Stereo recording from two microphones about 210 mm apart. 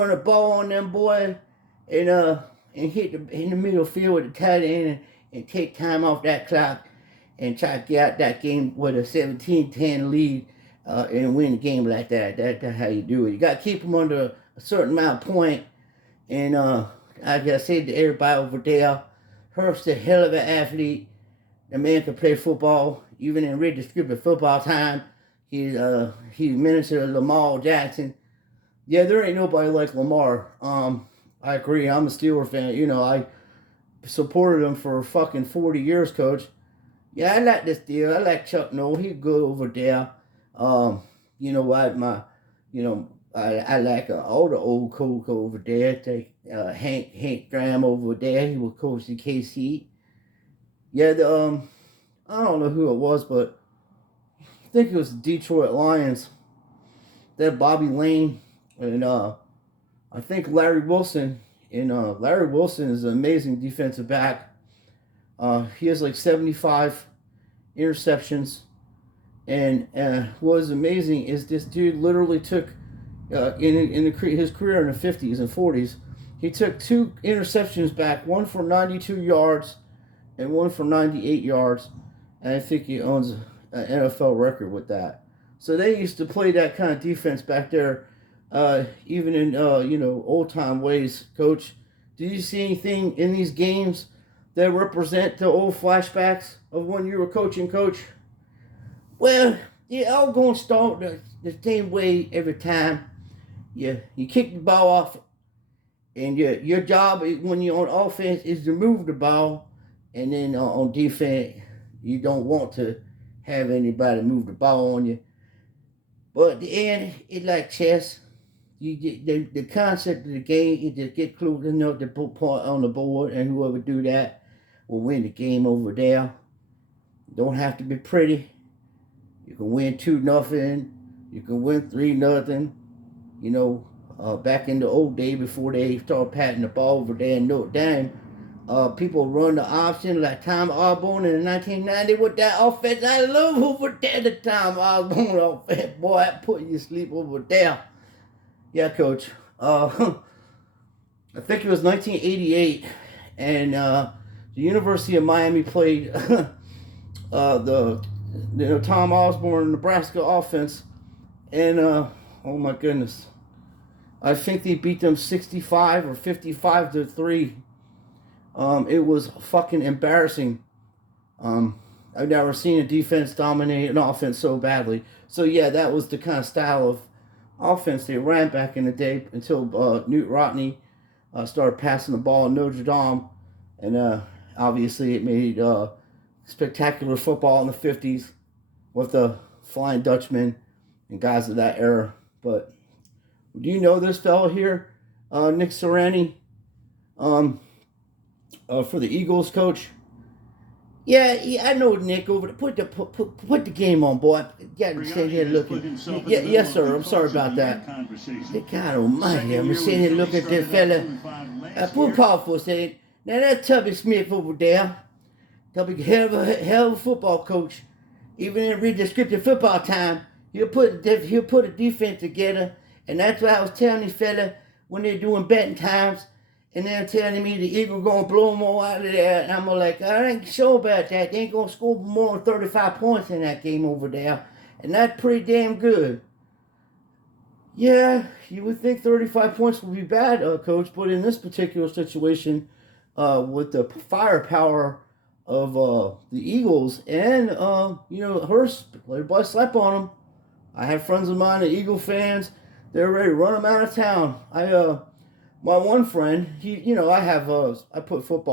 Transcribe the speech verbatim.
a ball on them, boy, and uh, and hit the in the middle field with the tight end and, and take time off that clock and try to get out that game with a seventeen ten lead uh, and win the game like that. that. That's how you do it. You got to keep them under a certain amount of point. And uh, like I said to everybody over there, Hurst's a hell of an athlete. The man can play football, even in redistributed football time. He's uh he's Minister Lamar Jackson. Yeah, there ain't nobody like Lamar. Um, I agree. I'm a Steeler fan. You know, I supported him for fucking forty years, Coach. Yeah, I like this deal. I like Chuck Noll. He's good over there. Um, you know what? My, you know, I I like uh, all the old coach over there. Take uh, Hank Hank Graham over there. He was coaching K C. Yeah, the um, I don't know who it was, but I think it was the Detroit Lions. That Bobby Lane and uh, I think Larry Wilson. And uh, Larry Wilson is an amazing defensive back. Uh, he has like seventy-five interceptions. And uh, what is amazing is this dude literally took, uh, in, in the, his career in the fifties and forties, he took two interceptions back, one for ninety-two yards and one for ninety-eight yards. And I think he owns an N F L record with that. So they used to play that kind of defense back there. Uh, even in, uh, you know, old-time ways, Coach. Do you see anything in these games that represent the old flashbacks of when you were coaching, Coach? Well, yeah, I'm going to start the, the same way every time. You, you kick the ball off, and your, your job when you're on offense is to move the ball, and then uh, on defense, you don't want to have anybody move the ball on you. But at the end, it's like chess. You get the, the concept of the game is to get close enough to put point on the board, and whoever do that will win the game over there. Don't have to be pretty. You can win two nothing. You can win three nothing. You know, uh, back in the old day before they started patting the ball over there in Notre Dame, uh, people run the option like Tom Osborne in nineteen ninety with that offense. I love over there the Tom Osborne offense. Boy, I put you to sleep over there. Yeah, Coach. Uh, I think it was nineteen eighty-eight, and uh, the University of Miami played uh, the you know Tom Osborne Nebraska offense, and uh, oh my goodness, I think they beat them sixty-five or fifty-five to three. Um, it was fucking embarrassing. Um, I've never seen a defense dominate an offense so badly. So yeah, that was the kind of style of offense they ran back in the day until uh, Newt Rodney uh, started passing the ball in Notre Dame, and uh, obviously it made uh, spectacular football in the fifties with the Flying Dutchman and guys of that era. But do you know this fellow here, uh, Nick Sirianni, um, uh, for the Eagles, Coach? Yeah, yeah, I know Nick over there. Put the put, put, put the game on, boy. Got to stay here looking. Yeah, yes, sir. I'm sorry about that. God almighty, I'm sitting here looking at this fella. Uh, put Paul for a second. Now that's Tubby Smith over there. Tubby, hell of a hell of a football coach. Even in redistributed football time, he'll put he'll put a defense together, and that's what I was telling this fella when they're doing betting times. And they're telling me the Eagles going to blow them all out of there. And I'm like, I ain't sure about that. They ain't going to score more than thirty-five points in that game over there. And that's pretty damn good. Yeah, you would think thirty-five points would be bad, uh, Coach. But in this particular situation, uh, with the firepower of uh, the Eagles and, uh, you know, Hurst, everybody slept on them. I have friends of mine, the Eagle fans. They're ready to run them out of town. I, uh... My one friend, he, you know, I have, uh, I put football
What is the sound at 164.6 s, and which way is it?
Speech, 40° right (ahead or behind).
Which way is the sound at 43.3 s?
45° right (ahead or behind).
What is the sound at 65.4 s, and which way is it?
Speech, 45° right (ahead or behind).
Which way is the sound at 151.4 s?
40° right (ahead or behind).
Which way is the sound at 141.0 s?
45° right (ahead or behind).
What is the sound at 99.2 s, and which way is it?
Speech, 40° right (ahead or behind).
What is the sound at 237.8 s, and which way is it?
Speech, 40° right (ahead or behind).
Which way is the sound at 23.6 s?
40° right (ahead or behind).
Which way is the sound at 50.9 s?
45° right (ahead or behind).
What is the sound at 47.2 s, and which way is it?
Speech, 45° right (ahead or behind).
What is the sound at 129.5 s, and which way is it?
Speech, 45° right (ahead or behind).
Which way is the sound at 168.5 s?
40° right (ahead or behind).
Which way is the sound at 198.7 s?
40° right (ahead or behind).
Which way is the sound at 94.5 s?
45° right (ahead or behind).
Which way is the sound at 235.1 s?
40° right (ahead or behind).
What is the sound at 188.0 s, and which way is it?
Speech, 40° right (ahead or behind).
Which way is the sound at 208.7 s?
45° right (ahead or behind).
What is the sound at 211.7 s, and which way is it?
A man's voice, 40° right (ahead or behind).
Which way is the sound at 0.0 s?
45° right (ahead or behind).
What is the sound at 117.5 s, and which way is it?
Speech, 45° right (ahead or behind).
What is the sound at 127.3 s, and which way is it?
Speech, 45° right (ahead or behind).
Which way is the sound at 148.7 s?
40° right (ahead or behind).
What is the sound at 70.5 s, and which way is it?
Speech, 45° right (ahead or behind).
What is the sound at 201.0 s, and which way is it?
Speech, 40° right (ahead or behind).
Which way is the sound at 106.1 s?
45° right (ahead or behind).